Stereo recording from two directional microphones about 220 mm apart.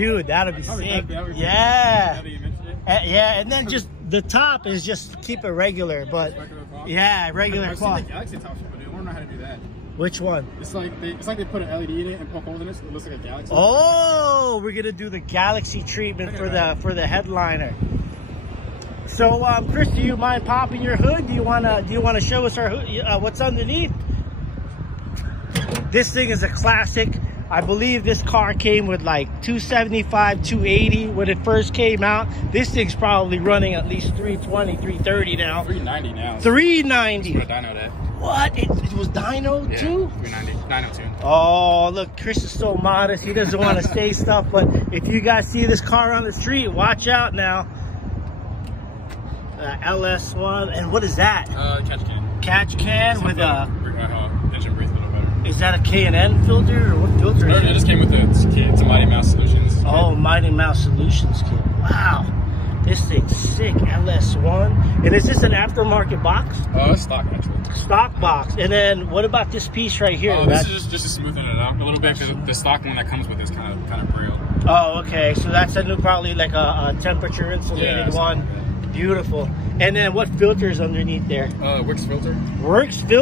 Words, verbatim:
Dude, that'd be sick. Yeah. Uh, yeah, and then just the top is just keep it regular, but regular yeah, regular I've quad. Seen the Galaxy tops, but I don't know how to do that. Which one? It's like they, it's like they put an L E D in it and poke holes in it, so it looks like a Galaxy. Oh, we're gonna do the Galaxy treatment for the for the headliner. So, um, Chris, do you mind popping your hood? Do you wanna do you wanna show us our hood, uh, what's underneath? This thing is a classic. I believe this car came with like two seventy-five, two eighty when it first came out. This thing's probably running at least three twenty, three thirty now. three ninety now. three ninety. That's what dyno did. What? It, it was dyno yeah, too? three ninety. dyno too. Oh, look, Chris is so modest. He doesn't want to say stuff, but if you guys see this car on the street, watch out now. Uh, L S one, and what is that? Uh, catch can. Catch can it's with a... Uh, engine breathe a little better. Is that a K and N filter, or what filter no, is it? It just came with the kit. It's a Mighty Mouse Solutions kit. Oh, Mighty Mouse Solutions kit. Wow. This thing's sick. L S one. And is this an aftermarket box? Oh, it's stock, actually. Stock box. And then what about this piece right here? Oh, this is just, just to smoothing it out a little bit, because the stock one that comes with is kind of kind of braille. Oh, okay. So that's a new, probably like a, a temperature insulated yeah, one. Beautiful. And then what filter is underneath there? Uh, Works filter. Works filter.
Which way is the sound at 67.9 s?
5° left (ahead or behind).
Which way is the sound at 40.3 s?
45° left (ahead or behind).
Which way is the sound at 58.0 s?
20° right (ahead or behind).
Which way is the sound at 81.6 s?
45° left (ahead or behind).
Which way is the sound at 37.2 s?
45° left (ahead or behind).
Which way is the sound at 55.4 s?
5° left (ahead or behind).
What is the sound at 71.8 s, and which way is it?
Speech, 40° left (ahead or behind).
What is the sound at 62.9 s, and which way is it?
Speech, 10° left (ahead or behind).